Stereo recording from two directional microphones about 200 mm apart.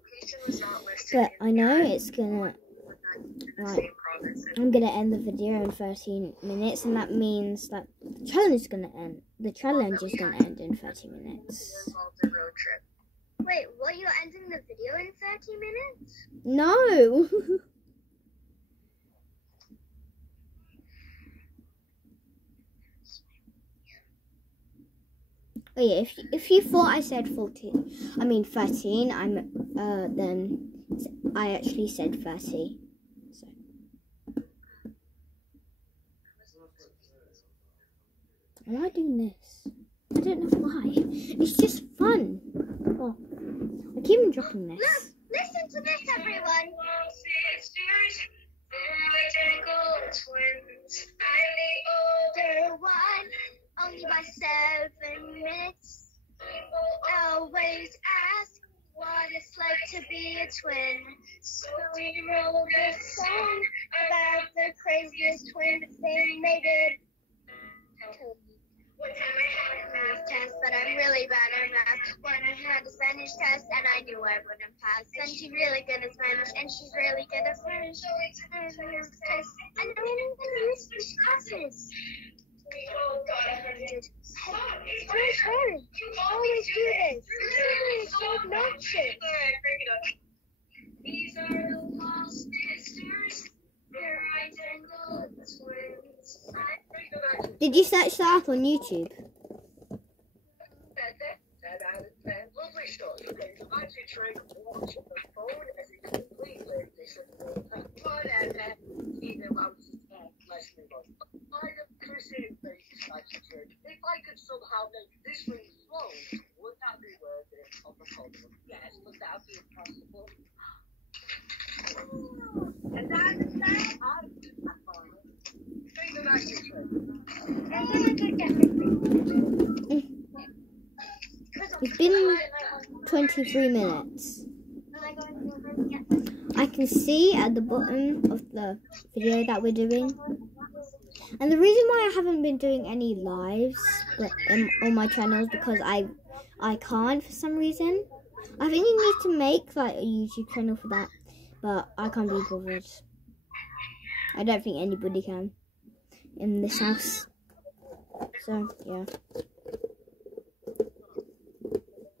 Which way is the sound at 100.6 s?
45° left (ahead or behind).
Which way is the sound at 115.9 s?
45° left (ahead or behind).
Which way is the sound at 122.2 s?
30° left (ahead or behind).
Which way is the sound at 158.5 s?
15° left (ahead or behind).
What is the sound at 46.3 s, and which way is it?
Female singing, 45° left (ahead or behind).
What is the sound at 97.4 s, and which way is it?
Speech, 15° left (ahead or behind).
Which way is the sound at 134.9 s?
45° left (ahead or behind).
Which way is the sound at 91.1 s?
45° left (ahead or behind).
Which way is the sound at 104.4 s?
20° left (ahead or behind).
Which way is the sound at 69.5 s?
45° left (ahead or behind).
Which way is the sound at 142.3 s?
Centre (ahead or behind).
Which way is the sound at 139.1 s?
45° left (ahead or behind).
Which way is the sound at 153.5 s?
45° left (ahead or behind).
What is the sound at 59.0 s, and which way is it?
Child singing, 45° left (ahead or behind).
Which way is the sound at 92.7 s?
45° left (ahead or behind).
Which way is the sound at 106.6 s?
40° left (ahead or behind).